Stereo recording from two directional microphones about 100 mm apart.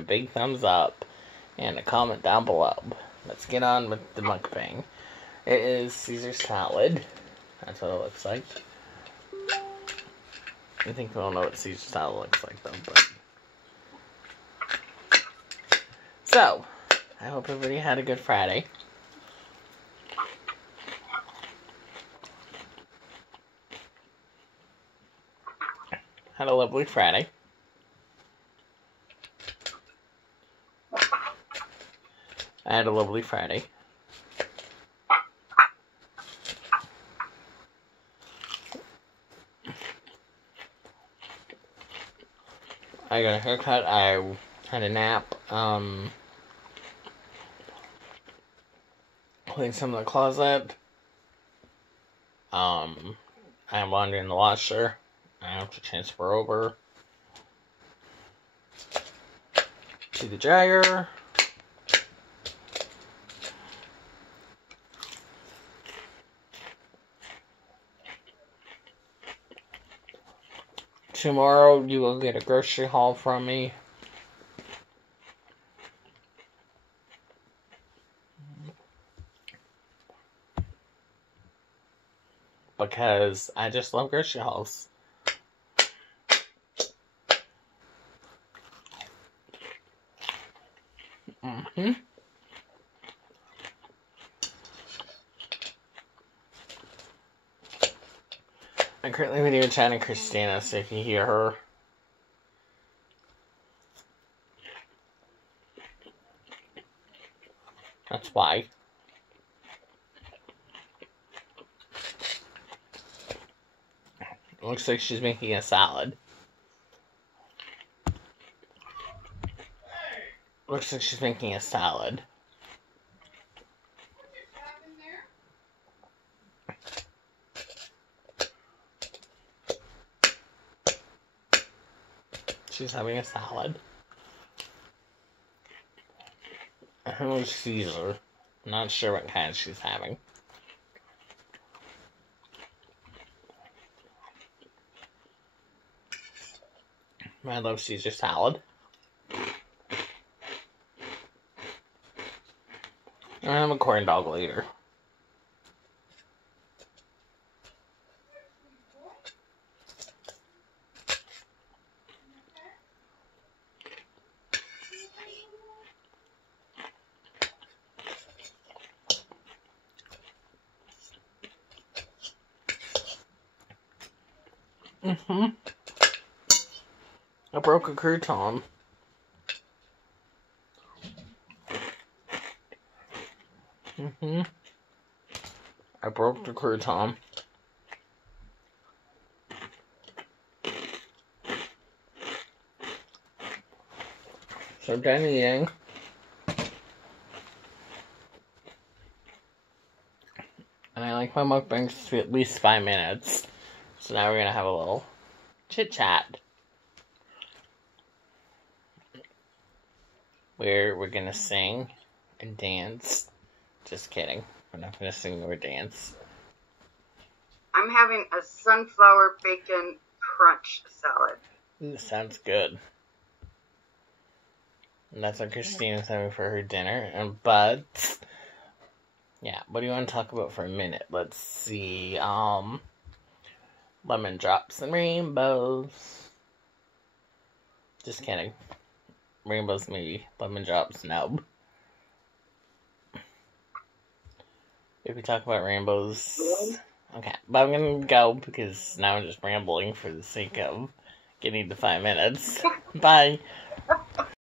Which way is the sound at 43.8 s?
70° left (ahead or behind).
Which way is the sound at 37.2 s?
30° left (ahead or behind).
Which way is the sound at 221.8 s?
20° right (ahead or behind).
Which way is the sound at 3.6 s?
10° right (ahead or behind).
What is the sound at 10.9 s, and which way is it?
Speech, 10° right (ahead or behind).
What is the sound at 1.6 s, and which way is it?
Speech, 25° right (ahead or behind).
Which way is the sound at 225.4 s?
20° right (ahead or behind).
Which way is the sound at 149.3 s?
20° right (ahead or behind).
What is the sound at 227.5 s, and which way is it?
Speech, 25° right (ahead or behind).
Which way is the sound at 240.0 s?
30° right (ahead or behind).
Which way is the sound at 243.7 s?
30° left (ahead or behind).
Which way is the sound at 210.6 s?
25° right (ahead or behind).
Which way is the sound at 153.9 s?
15° right (ahead or behind).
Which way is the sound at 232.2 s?
20° right (ahead or behind).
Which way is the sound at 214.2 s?
20° right (ahead or behind).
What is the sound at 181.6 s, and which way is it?
Dog, 15° right (ahead or behind).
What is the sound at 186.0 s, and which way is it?
Speech, 15° right (ahead or behind).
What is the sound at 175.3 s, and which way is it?
Speech, centre (ahead or behind).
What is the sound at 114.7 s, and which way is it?
Speech, 90° left.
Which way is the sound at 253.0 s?
15° right (ahead or behind).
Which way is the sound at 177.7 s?
15° right (ahead or behind).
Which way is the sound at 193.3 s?
20° right (ahead or behind).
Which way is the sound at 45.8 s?
85° left.